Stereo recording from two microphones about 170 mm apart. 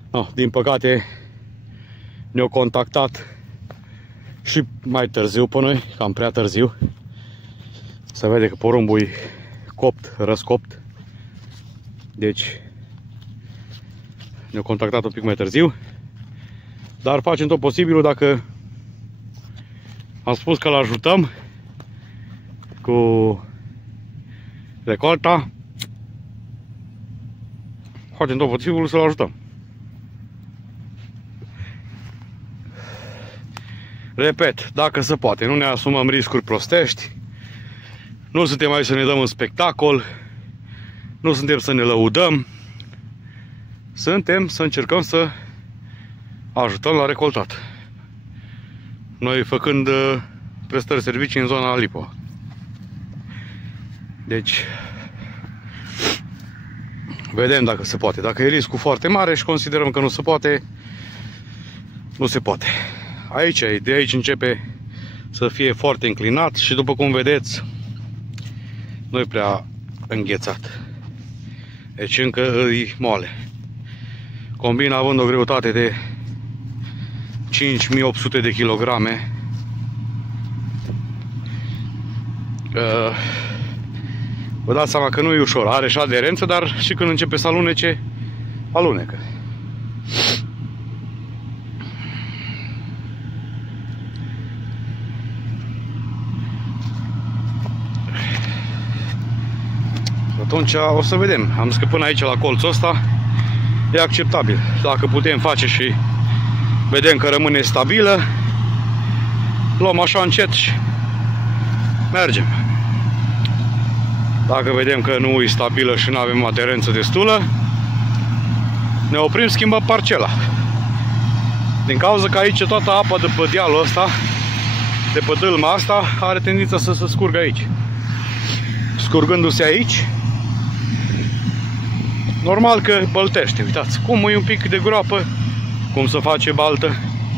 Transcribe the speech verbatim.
No, din păcate ne-au contactat și mai târziu pe noi, cam prea târziu. Se vede că porumbul e copt, răscopt. Deci ne-au contactat un pic mai târziu. Dar facem tot posibilul, dacă am spus că îl ajutăm cu recolta, facem tot posibilul să-l ajutăm. Repet, dacă se poate, nu ne asumăm riscuri prostești, nu suntem aici să ne dăm un spectacol, nu suntem să ne lăudăm, suntem să încercăm să ajutăm la recoltat. Noi făcând prestări servicii în zona Lipova. Deci vedem dacă se poate. Dacă e riscul foarte mare și considerăm că nu se poate, nu se poate. Aici, de aici începe să fie foarte înclinat și după cum vedeți, nu e prea înghețat. Deci încă e moale. Combina având o greutate de cinci mii opt sute de kilograme. Vă dați seama că nu e ușor. Are și aderență, dar și când începe să alunece, alunecă. Atunci o să vedem. Am zis că până aici la colțul ăsta e acceptabil. Dacă putem face și vedem că rămâne stabilă, luăm așa încet și mergem. Dacă vedem că nu e stabilă și nu avem aderență destulă, ne oprim, schimbăm parcela. Din cauza că aici toată apa de pe dealul ăsta, de pe dâlma asta, are tendința să se scurgă aici. Scurgându-se aici, normal că băltește. Uitați cum e un pic de groapă, cum se face baltă.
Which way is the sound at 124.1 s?
85° left.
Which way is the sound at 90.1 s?
25° left (ahead or behind).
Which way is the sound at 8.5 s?
5° right (ahead or behind).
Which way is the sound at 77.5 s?
20° left (ahead or behind).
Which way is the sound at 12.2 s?
10° right (ahead or behind).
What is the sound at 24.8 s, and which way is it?
Speech, centre (ahead or behind).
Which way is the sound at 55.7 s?
10° left (ahead or behind).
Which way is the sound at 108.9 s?
5° left (ahead or behind).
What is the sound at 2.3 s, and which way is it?
Speech, 15° right (ahead or behind).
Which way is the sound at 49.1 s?
Centre (ahead or behind).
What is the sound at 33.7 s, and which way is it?
Speech, 10° left (ahead or behind).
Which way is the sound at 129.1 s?
25° left (ahead or behind).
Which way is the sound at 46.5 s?
15° left (ahead or behind).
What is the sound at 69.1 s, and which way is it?
Speech, centre (ahead or behind).